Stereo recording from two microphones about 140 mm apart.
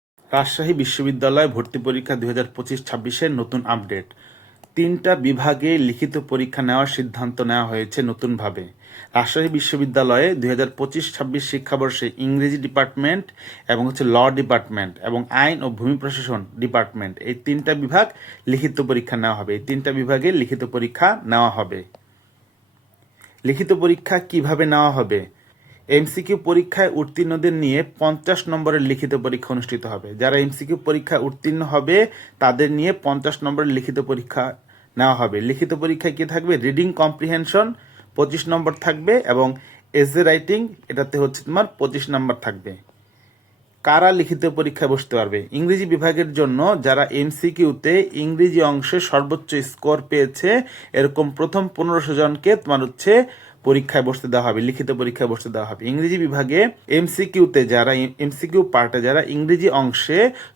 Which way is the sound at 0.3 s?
20° right (ahead or behind).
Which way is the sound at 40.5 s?
20° right (ahead or behind).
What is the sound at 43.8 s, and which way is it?
Speech, 20° right (ahead or behind).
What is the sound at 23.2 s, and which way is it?
Speech, 25° right (ahead or behind).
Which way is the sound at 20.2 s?
15° right (ahead or behind).